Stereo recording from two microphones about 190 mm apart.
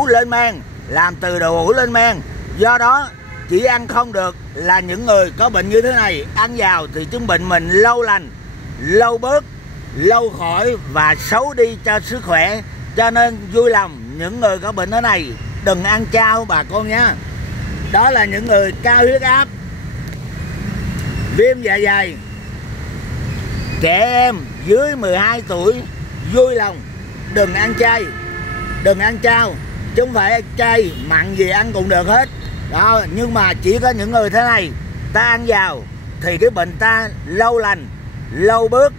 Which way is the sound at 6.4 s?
20° left (ahead or behind).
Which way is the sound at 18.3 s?
50° left (ahead or behind).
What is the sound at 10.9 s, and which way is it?
Speech, 15° left (ahead or behind).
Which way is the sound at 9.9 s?
35° left (ahead or behind).